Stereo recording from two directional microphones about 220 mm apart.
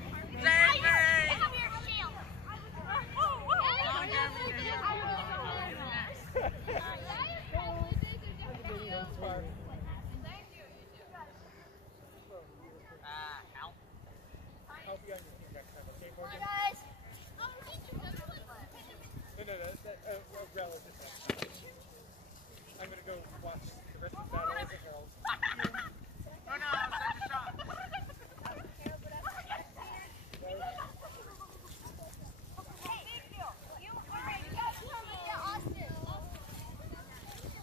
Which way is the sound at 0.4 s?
5° right (ahead or behind).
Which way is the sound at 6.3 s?
30° left (ahead or behind).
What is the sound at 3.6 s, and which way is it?
Hubbub, 20° left (ahead or behind).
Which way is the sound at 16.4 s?
20° right (ahead or behind).